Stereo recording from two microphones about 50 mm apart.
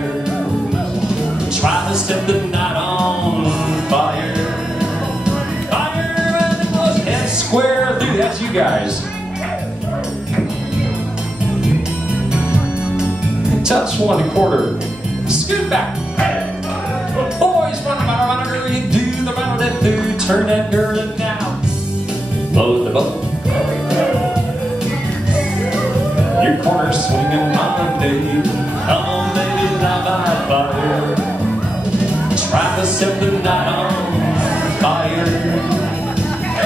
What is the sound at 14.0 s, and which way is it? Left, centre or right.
Speech, centre.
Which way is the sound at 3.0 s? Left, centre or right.
Centre.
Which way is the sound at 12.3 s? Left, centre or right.
Centre.